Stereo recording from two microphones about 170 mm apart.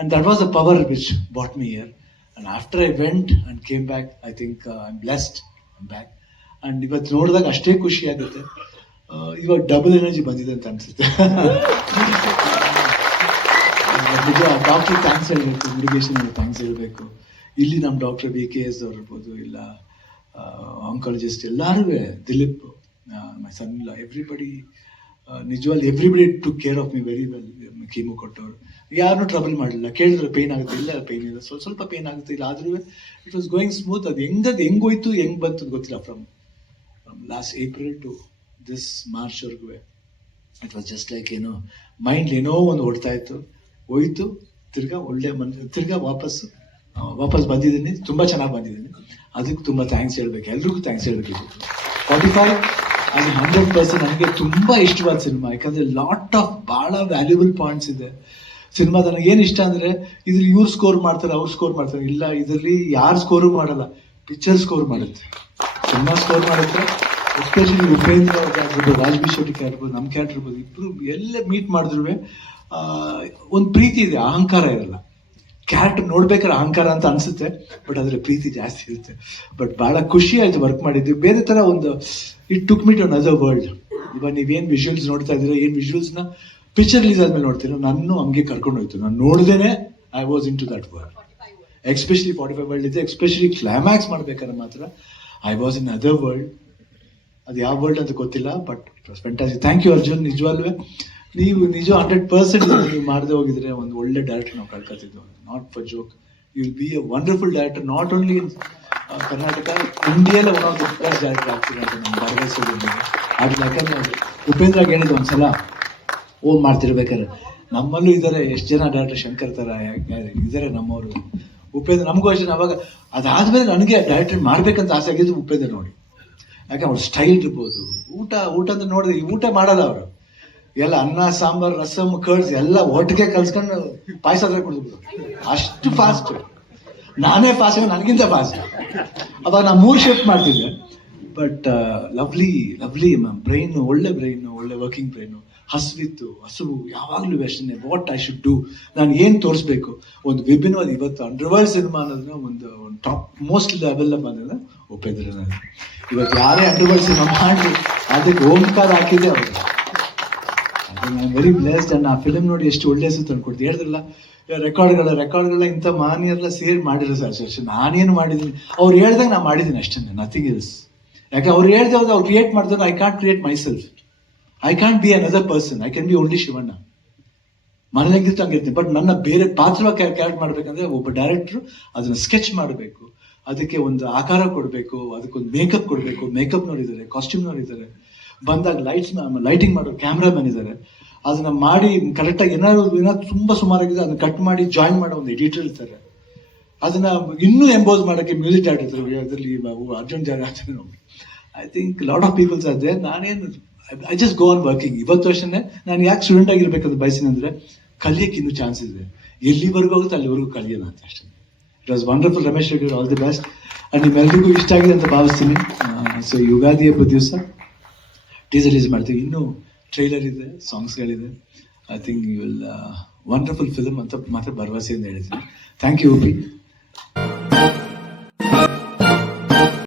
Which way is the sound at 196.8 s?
30° left (ahead or behind).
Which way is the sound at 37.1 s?
35° left (ahead or behind).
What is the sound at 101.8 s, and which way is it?
A man's voice, 30° left (ahead or behind).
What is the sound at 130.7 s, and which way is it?
A man's voice, 30° left (ahead or behind).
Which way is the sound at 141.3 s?
35° left (ahead or behind).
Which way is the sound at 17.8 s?
35° left (ahead or behind).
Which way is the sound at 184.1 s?
30° left (ahead or behind).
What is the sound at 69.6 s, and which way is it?
A man's voice, 30° left (ahead or behind).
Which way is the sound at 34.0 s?
45° left (ahead or behind).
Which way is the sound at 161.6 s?
30° left (ahead or behind).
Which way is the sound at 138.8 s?
55° left (ahead or behind).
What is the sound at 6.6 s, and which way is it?
Speech, 35° left (ahead or behind).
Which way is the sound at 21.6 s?
30° left (ahead or behind).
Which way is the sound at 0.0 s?
35° left (ahead or behind).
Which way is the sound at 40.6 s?
35° left (ahead or behind).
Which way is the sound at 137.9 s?
30° left (ahead or behind).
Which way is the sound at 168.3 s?
25° left (ahead or behind).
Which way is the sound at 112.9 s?
5° right (ahead or behind).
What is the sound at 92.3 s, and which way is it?
A man's voice, 30° left (ahead or behind).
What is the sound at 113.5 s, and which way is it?
A man's voice, 55° left (ahead or behind).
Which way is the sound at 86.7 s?
30° left (ahead or behind).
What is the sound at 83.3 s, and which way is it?
Speech, 40° left (ahead or behind).